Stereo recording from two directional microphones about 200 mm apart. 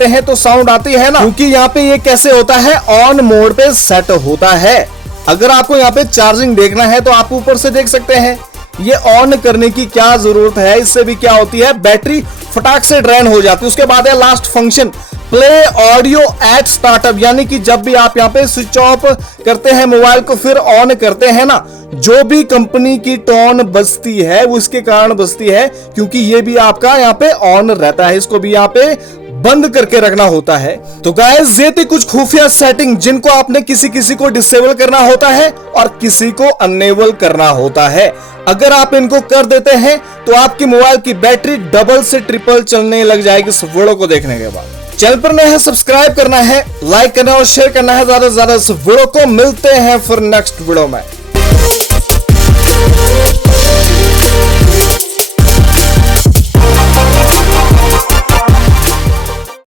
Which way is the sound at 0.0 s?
30° left (ahead or behind).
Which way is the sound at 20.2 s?
25° left (ahead or behind).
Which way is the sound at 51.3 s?
Centre (ahead or behind).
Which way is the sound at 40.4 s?
30° left (ahead or behind).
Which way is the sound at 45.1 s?
25° left (ahead or behind).